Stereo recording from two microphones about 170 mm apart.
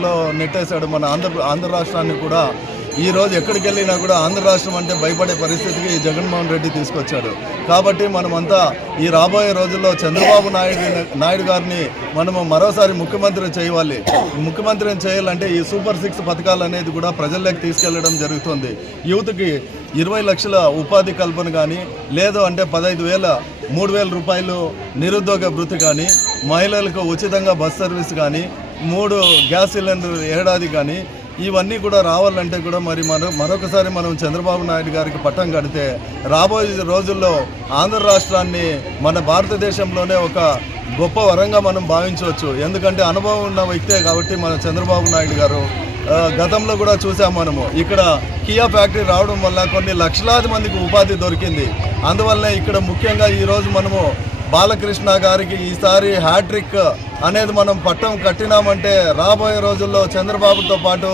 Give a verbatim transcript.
నెట్టేశాడు మన ఆంధ్ర ఆంధ్ర రాష్ట్రాన్ని కూడా. ఈరోజు ఎక్కడికి వెళ్ళినా కూడా ఆంధ్ర రాష్ట్రం అంటే భయపడే పరిస్థితికి జగన్మోహన్ రెడ్డి తీసుకొచ్చాడు. కాబట్టి మనమంతా ఈ రాబోయే రోజుల్లో చంద్రబాబు నాయుడు నాయుడు గారిని మనము మరోసారి ముఖ్యమంత్రి చేయాలి. ముఖ్యమంత్రిని చేయాలంటే ఈ సూపర్ సిక్స్ పథకాలు అనేది కూడా ప్రజల్లోకి తీసుకెళ్లడం జరుగుతుంది. యూత్కి ఇరవై లక్షల ఉపాధి కల్పన కానీ, లేదు అంటే పదహైదు వేల మూడు వేల రూపాయలు నిరుద్యోగ భృతి కానీ, మహిళలకు ఉచితంగా బస్ సర్వీస్ కానీ, మూడు గ్యాస్ సిలిండర్ ఏడాది కానీ, ఇవన్నీ కూడా రావాలంటే కూడా మరి మరో మరొకసారి మనం చంద్రబాబు నాయుడు గారికి పట్టం కడితే రాబోయే రోజుల్లో ఆంధ్ర రాష్ట్రాన్ని మన భారతదేశంలోనే ఒక గొప్ప వరంగా మనం భావించవచ్చు. ఎందుకంటే అనుభవం ఉన్న వ్యక్తే కాబట్టి మన చంద్రబాబు నాయుడు గారు. గతంలో కూడా చూసాం మనము, ఇక్కడ కియా ఫ్యాక్టరీ రావడం వల్ల కొన్ని లక్షలాది మందికి ఉపాధి దొరికింది. అందువల్లనే ఇక్కడ ముఖ్యంగా ఈరోజు మనము బాలకృష్ణ గారికి ఈసారి హ్యాట్రిక్ అనేది మనం పట్టం కట్టినామంటే రాబోయే రోజుల్లో చంద్రబాబుతో పాటు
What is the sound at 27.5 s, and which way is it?
A man's voice, 15° left (ahead or behind).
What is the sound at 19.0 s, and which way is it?
A man's voice, 10° left (ahead or behind).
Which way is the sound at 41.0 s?
10° left (ahead or behind).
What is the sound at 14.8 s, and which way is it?
A man's voice, 10° left (ahead or behind).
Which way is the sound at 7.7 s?
15° left (ahead or behind).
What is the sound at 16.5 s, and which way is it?
A man's voice, 10° left (ahead or behind).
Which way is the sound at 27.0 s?
40° left (ahead or behind).